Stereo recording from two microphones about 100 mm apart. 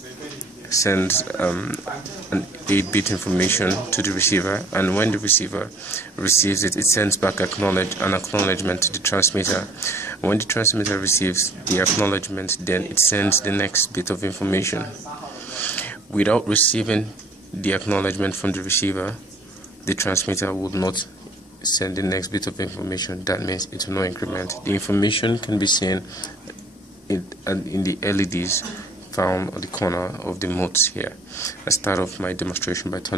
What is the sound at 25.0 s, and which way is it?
Speech, 55° left (ahead or behind).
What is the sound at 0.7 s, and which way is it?
Speech, 30° left (ahead or behind).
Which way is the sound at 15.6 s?
20° left (ahead or behind).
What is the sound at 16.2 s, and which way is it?
Speech, 10° left (ahead or behind).